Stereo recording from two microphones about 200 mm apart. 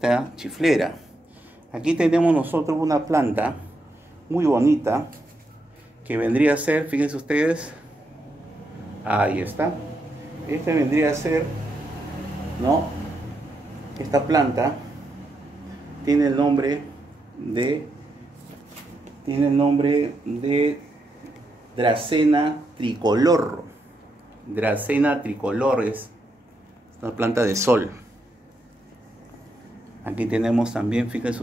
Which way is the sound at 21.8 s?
25° right (ahead or behind).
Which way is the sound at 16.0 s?
20° right (ahead or behind).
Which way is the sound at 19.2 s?
30° right (ahead or behind).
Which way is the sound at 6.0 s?
10° right (ahead or behind).